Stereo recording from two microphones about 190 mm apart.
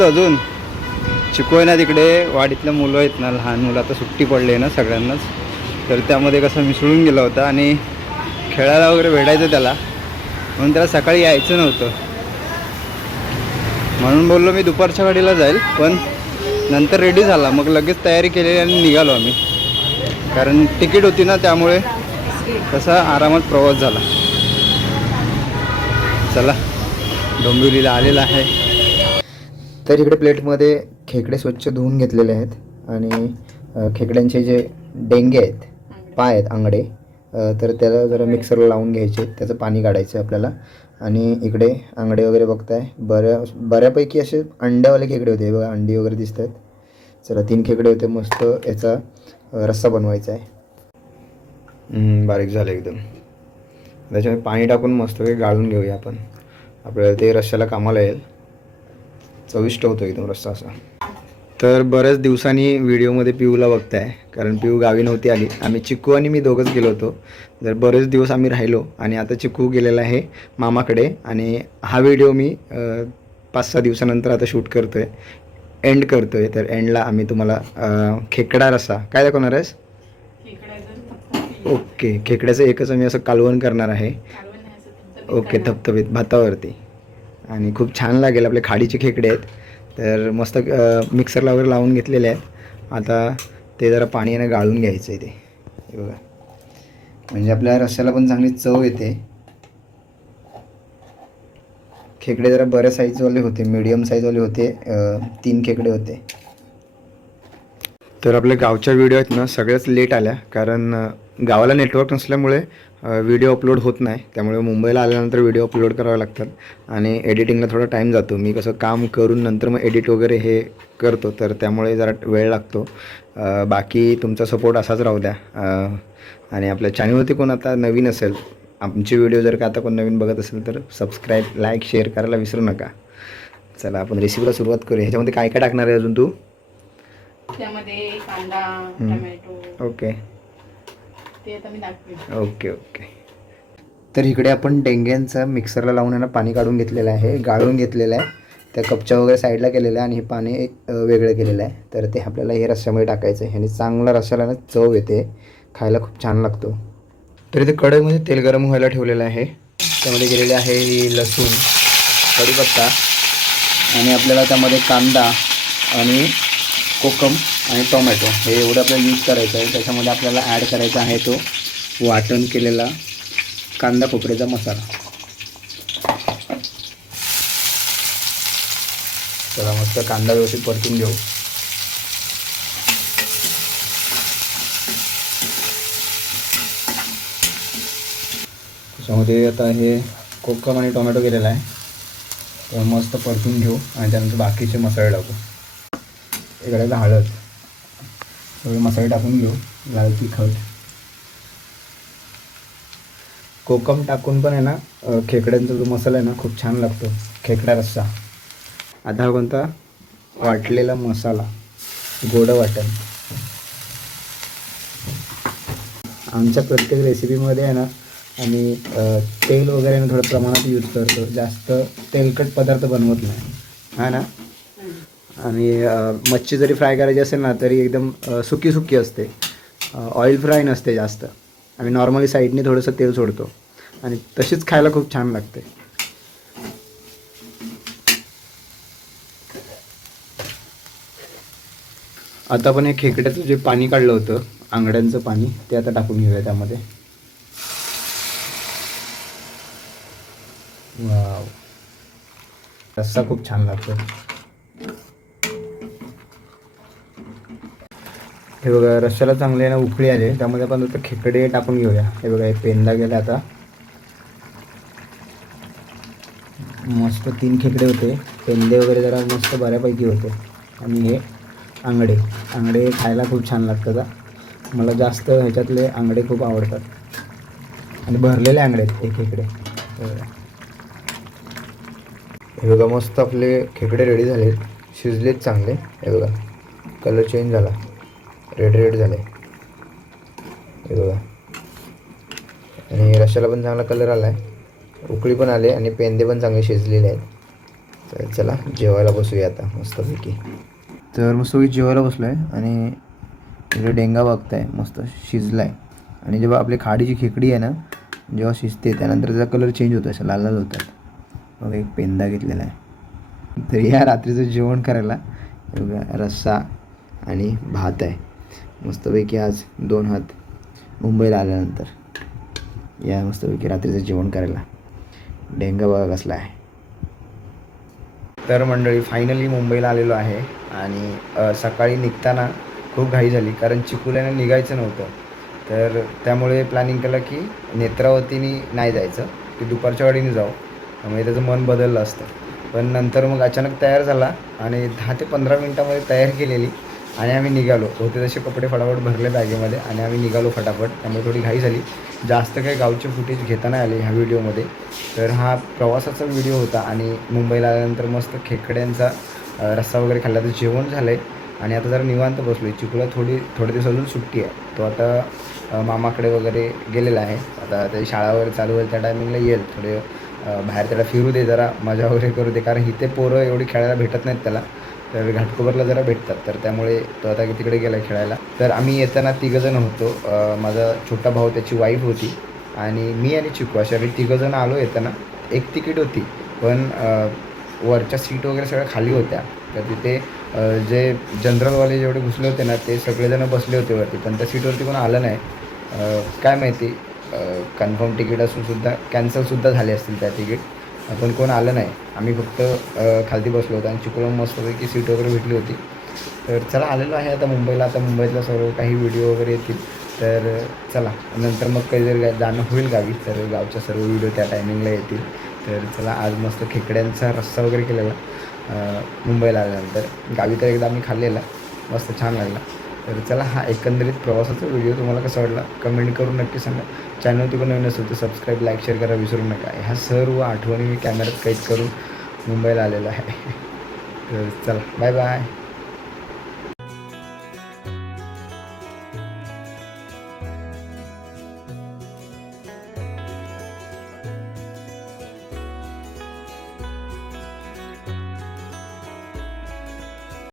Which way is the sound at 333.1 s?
5° right (ahead or behind).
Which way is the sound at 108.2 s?
5° left (ahead or behind).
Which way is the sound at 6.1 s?
10° right (ahead or behind).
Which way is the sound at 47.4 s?
Centre (ahead or behind).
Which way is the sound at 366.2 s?
5° right (ahead or behind).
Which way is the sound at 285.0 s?
5° right (ahead or behind).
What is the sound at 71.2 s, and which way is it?
Speech, centre (ahead or behind).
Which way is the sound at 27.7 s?
Centre (ahead or behind).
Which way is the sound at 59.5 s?
Centre (ahead or behind).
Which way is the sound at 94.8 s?
Centre (ahead or behind).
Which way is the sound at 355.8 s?
Centre (ahead or behind).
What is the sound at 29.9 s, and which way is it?
Speech, centre (ahead or behind).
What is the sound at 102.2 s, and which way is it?
Speech, centre (ahead or behind).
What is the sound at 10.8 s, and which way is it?
Speech, 5° right (ahead or behind).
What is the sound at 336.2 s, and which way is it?
Speech, 5° right (ahead or behind).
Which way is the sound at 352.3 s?
5° right (ahead or behind).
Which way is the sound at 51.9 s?
5° right (ahead or behind).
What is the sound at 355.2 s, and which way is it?
Speech, centre (ahead or behind).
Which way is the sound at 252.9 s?
15° right (ahead or behind).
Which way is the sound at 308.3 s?
10° right (ahead or behind).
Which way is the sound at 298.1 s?
Centre (ahead or behind).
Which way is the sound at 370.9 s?
Centre (ahead or behind).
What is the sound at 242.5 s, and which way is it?
Speech, 25° right (ahead or behind).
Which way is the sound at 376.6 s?
5° right (ahead or behind).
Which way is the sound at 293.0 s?
5° right (ahead or behind).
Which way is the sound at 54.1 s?
5° right (ahead or behind).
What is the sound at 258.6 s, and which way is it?
Speech, 10° right (ahead or behind).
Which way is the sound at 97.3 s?
Centre (ahead or behind).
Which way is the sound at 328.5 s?
5° right (ahead or behind).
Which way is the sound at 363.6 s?
Centre (ahead or behind).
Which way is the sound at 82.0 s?
Centre (ahead or behind).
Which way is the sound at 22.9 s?
10° right (ahead or behind).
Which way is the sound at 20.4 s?
5° right (ahead or behind).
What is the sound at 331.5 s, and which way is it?
Speech, 5° right (ahead or behind).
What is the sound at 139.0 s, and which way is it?
Speech, 5° right (ahead or behind).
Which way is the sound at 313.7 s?
5° right (ahead or behind).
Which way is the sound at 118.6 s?
Centre (ahead or behind).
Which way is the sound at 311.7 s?
10° right (ahead or behind).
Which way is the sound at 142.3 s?
Centre (ahead or behind).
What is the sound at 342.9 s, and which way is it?
Speech, 5° right (ahead or behind).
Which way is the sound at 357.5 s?
5° right (ahead or behind).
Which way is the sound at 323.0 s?
10° right (ahead or behind).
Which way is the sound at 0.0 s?
15° right (ahead or behind).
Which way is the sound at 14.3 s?
5° right (ahead or behind).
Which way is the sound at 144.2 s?
Centre (ahead or behind).